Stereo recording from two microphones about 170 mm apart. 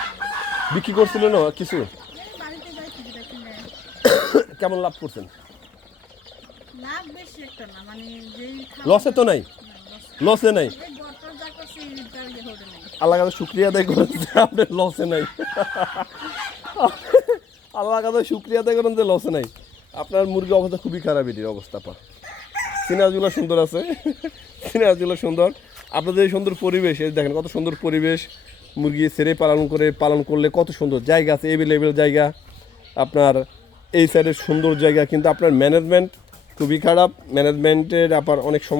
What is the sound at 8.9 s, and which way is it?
Speech, 30° left (ahead or behind).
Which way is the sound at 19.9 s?
25° left (ahead or behind).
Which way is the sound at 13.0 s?
20° left (ahead or behind).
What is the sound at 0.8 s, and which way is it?
Speech, 35° left (ahead or behind).